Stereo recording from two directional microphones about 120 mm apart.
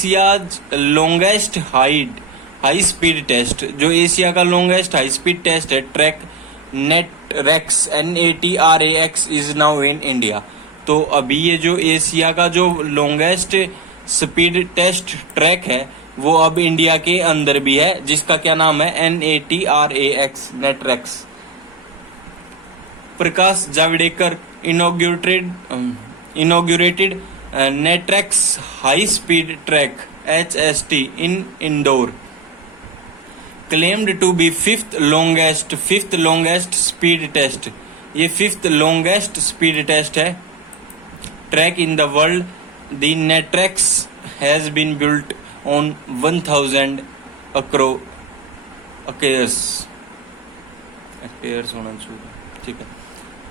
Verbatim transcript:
Asia's longest height high speed test, जो Asia का longest high speed test है track नेटरेक्स N A T R A x is now in India. तो अभी ये जो Asia का जो लॉन्गेस्ट स्पीड टेस्ट ट्रैक है वो अब इंडिया के अंदर भी है, जिसका क्या नाम है N A T R A x नेटरेक्स। Prakash Javadekar inaugurated inaugurated नेटरेक्स high speed track H S T in Indore, claimed to be fifth longest fifth longest speed test। ये fifth longest speed test है track in the world। The Netrex has been built on one thousand acres acres acres होना चाहिए, ठीक है।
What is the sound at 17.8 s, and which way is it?
A man's voice, 50° right (ahead or behind).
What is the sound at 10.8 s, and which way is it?
Speech, 80° right.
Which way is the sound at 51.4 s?
90° right.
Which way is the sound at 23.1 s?
90° right.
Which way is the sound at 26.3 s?
90° right.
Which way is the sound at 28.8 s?
80° right.